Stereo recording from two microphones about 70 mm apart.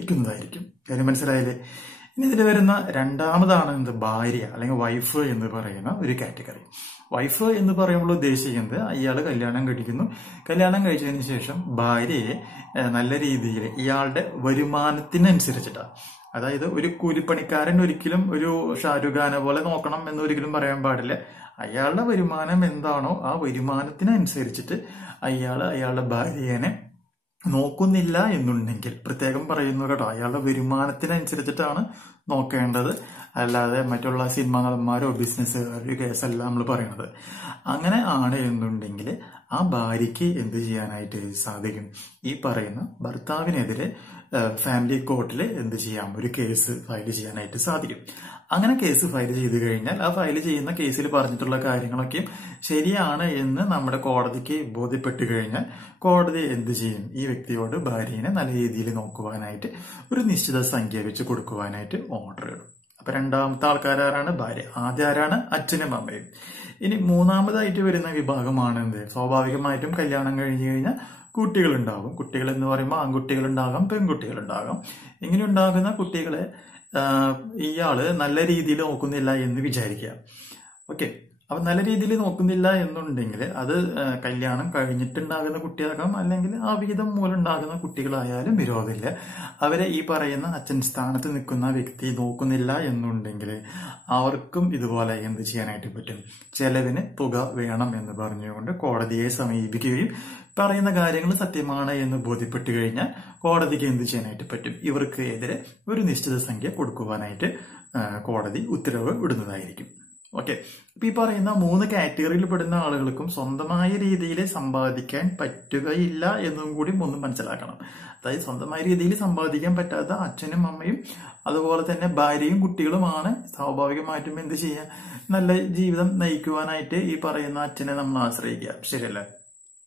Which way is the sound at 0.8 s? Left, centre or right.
Left.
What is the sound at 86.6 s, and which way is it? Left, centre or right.
Speech, left.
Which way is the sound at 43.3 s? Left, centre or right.
Left.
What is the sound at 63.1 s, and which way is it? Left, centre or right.
A man's voice, left.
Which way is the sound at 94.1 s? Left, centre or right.
Left.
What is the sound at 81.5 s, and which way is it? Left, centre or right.
Speech, left.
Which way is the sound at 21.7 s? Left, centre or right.
Left.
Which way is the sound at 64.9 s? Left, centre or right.
Left.